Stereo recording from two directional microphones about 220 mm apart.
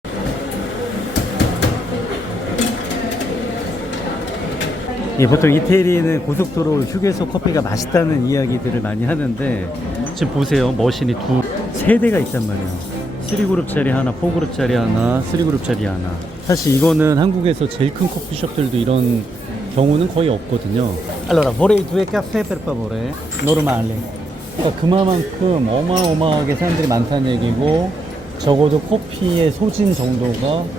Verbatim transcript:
예, 보통 이태리에는 고속도로 휴게소 커피가 맛있다는 이야기들을 많이 하는데 지금 보세요. 머신이 두, 세 대가 있단 말이에요. 삼 그룹짜리 하나, 사 그룹짜리 하나, 삼 그룹짜리 하나. 사실 이거는 한국에서 제일 큰 커피숍들도 이런 경우는 거의 없거든요. Allora, vorrei due caffè per favore. Normale. 그러니까 그만큼 어마어마하게 사람들이 많다는 얘기고 적어도 커피의 소진 정도가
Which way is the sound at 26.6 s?
15° right (ahead or behind).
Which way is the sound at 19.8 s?
25° right (ahead or behind).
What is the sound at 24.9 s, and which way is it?
Speech, 25° right (ahead or behind).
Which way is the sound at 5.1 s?
15° left (ahead or behind).